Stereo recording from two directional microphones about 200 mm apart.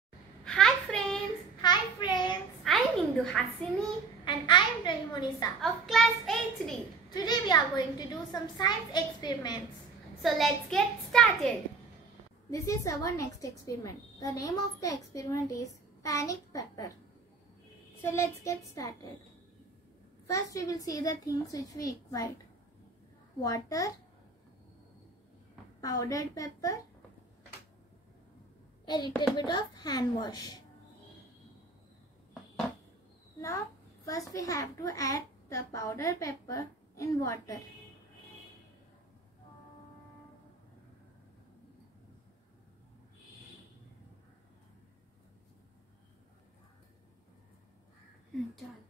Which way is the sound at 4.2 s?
25° left (ahead or behind).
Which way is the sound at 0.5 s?
5° left (ahead or behind).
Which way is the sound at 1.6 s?
20° left (ahead or behind).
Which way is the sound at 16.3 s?
15° left (ahead or behind).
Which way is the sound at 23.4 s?
15° left (ahead or behind).